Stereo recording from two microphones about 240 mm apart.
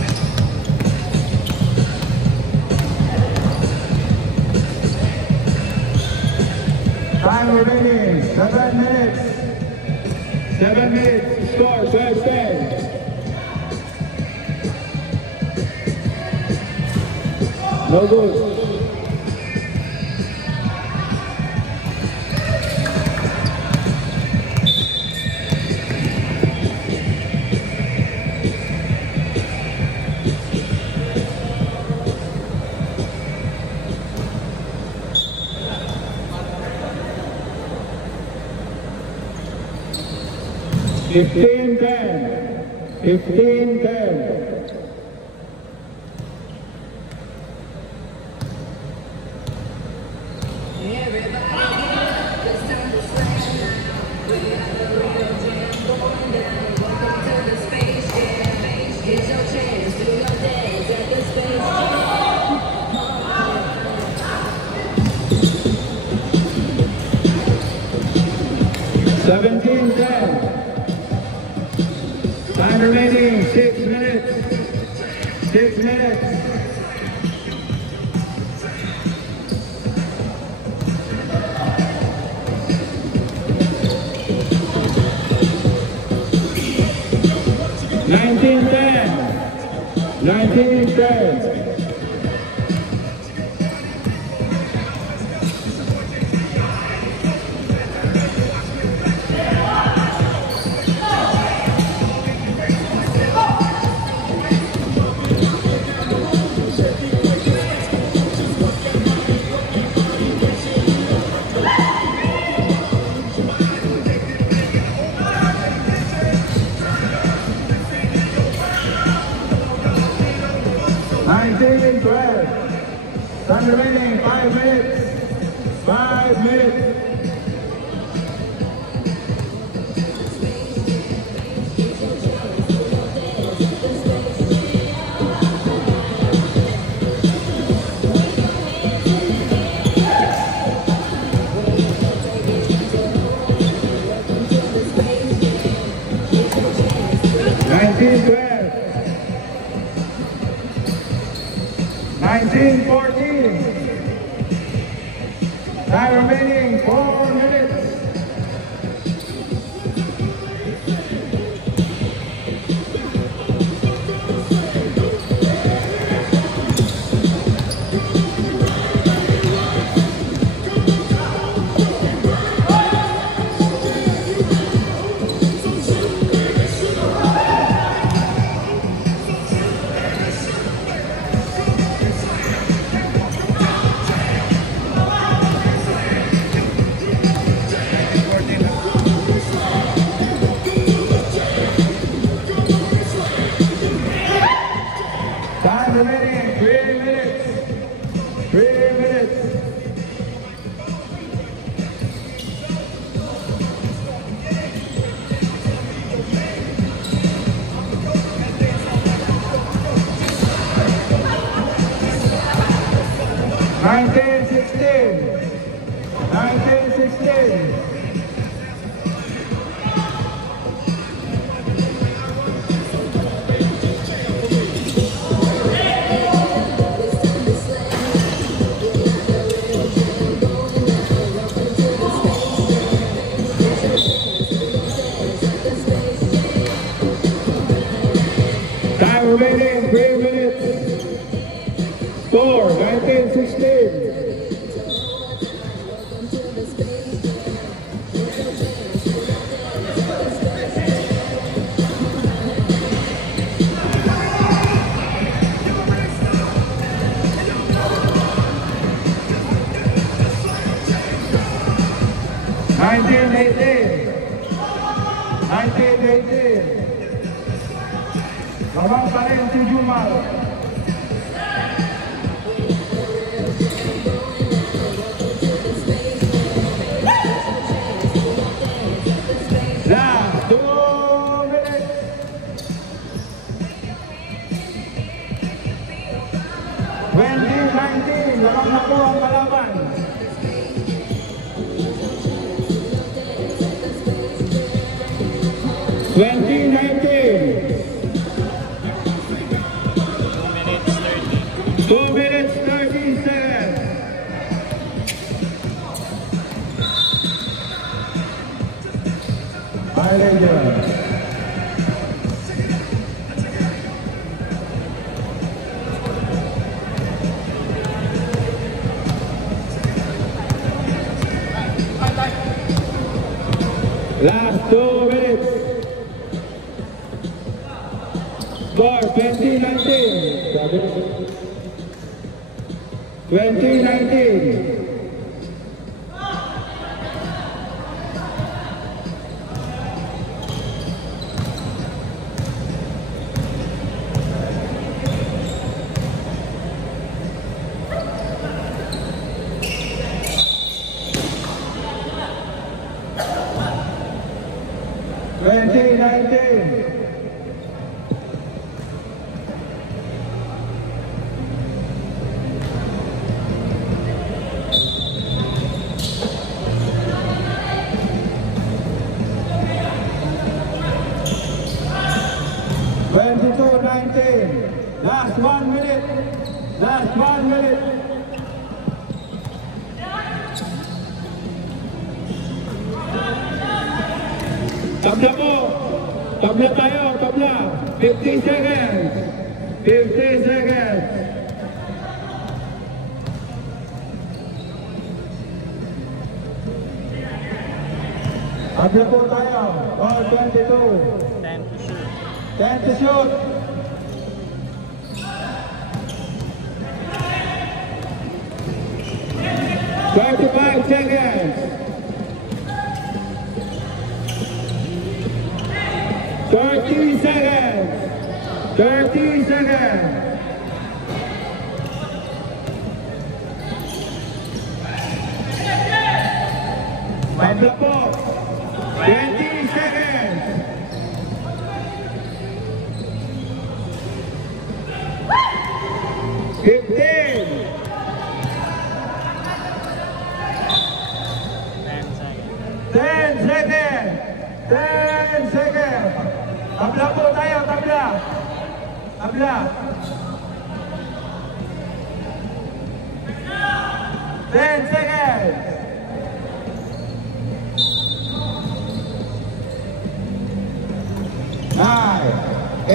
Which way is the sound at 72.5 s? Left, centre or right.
Right.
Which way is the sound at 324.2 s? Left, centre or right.
Right.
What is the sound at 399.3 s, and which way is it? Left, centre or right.
A man's voice, centre.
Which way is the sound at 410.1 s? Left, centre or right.
Right.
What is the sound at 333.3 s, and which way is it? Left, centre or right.
Speech, right.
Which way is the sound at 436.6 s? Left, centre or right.
Right.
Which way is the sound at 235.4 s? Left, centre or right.
Centre.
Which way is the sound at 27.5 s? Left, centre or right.
Right.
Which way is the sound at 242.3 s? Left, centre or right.
Right.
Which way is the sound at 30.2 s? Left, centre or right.
Right.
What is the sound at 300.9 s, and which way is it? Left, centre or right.
Music, right.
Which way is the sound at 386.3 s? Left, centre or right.
Right.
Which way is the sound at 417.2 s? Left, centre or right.
Right.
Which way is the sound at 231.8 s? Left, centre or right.
Centre.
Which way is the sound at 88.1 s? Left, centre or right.
Right.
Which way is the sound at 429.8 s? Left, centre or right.
Right.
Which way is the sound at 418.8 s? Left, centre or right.
Right.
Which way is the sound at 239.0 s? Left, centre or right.
Right.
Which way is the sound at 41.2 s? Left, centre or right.
Right.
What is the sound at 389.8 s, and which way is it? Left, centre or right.
A man's voice, right.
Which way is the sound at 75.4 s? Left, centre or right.
Right.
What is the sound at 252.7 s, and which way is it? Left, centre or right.
Music, centre.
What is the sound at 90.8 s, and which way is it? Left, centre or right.
Speech, right.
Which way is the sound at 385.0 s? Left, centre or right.
Right.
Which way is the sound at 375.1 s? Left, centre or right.
Centre.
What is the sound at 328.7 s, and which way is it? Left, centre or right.
Speech, right.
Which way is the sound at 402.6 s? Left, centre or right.
Centre.